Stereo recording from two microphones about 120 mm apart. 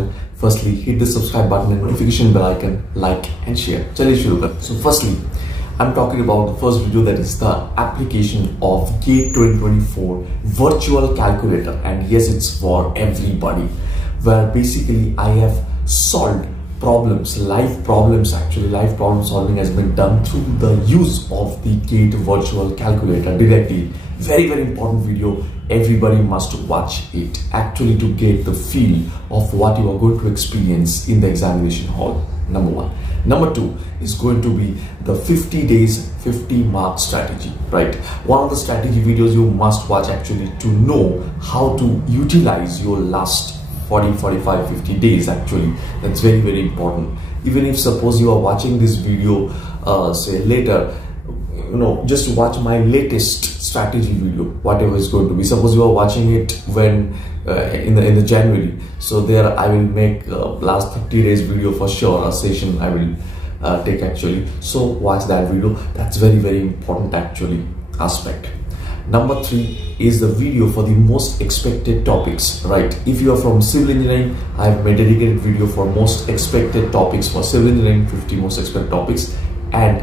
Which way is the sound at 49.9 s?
30° left (ahead or behind).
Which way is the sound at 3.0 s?
35° left (ahead or behind).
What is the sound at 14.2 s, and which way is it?
Speech, 35° left (ahead or behind).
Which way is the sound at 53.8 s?
50° left (ahead or behind).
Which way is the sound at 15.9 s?
35° left (ahead or behind).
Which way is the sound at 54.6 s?
35° left (ahead or behind).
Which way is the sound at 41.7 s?
35° left (ahead or behind).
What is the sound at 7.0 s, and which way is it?
Speech, 35° left (ahead or behind).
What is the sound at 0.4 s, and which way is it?
Speech, 30° left (ahead or behind).